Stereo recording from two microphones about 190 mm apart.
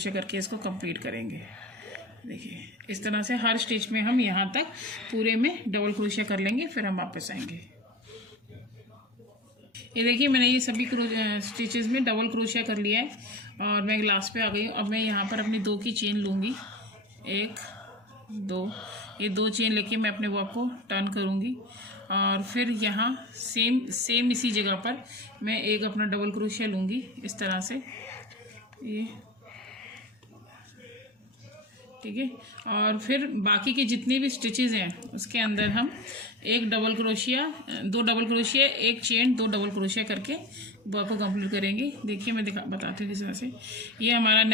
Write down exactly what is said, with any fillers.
करके इसको कंप्लीट करेंगे। देखिए इस तरह से हर स्टिच में हम यहाँ तक पूरे में डबल क्रोशिया कर लेंगे, फिर हम वापस आएंगे। ये देखिए मैंने ये सभी स्टिचेस में डबल क्रोशिया कर लिया है और मैं लास्ट पे आ गई हूँ। अब मैं यहाँ पर अपनी दो की चेन लूँगी, एक दो, ये दो चेन लेके मैं अपने वर्क को टर्न करूँगी और फिर यहाँ सेम सेम इसी जगह पर मैं एक अपना डबल क्रोशिया लूँगी इस तरह से, ये ठीक है। और फिर बाकी के जितने भी स्टिचेस हैं उसके अंदर हम एक डबल क्रोशिया, दो डबल क्रोशिया, एक चेन, दो डबल क्रोशिया करके वर्क को कंप्लीट करेंगे। देखिए मैं दिखा बताती हूँ किस तरह से। ये हमारा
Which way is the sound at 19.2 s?
70° right (ahead or behind).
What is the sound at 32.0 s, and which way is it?
Speech, 55° right (ahead or behind).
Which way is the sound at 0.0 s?
60° right (ahead or behind).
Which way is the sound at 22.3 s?
65° right (ahead or behind).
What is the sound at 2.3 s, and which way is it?
Speech, 60° right (ahead or behind).